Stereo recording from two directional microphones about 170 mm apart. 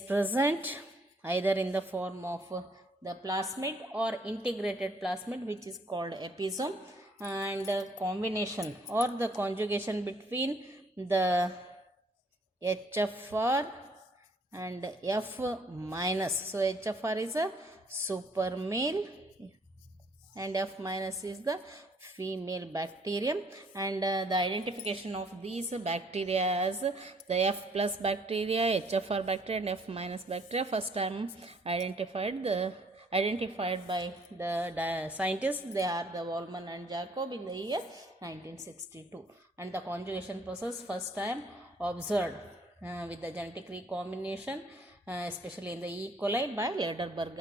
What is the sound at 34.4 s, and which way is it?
A woman's voice, 15° right (ahead or behind).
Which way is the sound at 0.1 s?
10° right (ahead or behind).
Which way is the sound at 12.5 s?
15° right (ahead or behind).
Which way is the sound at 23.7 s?
20° right (ahead or behind).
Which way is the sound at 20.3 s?
20° right (ahead or behind).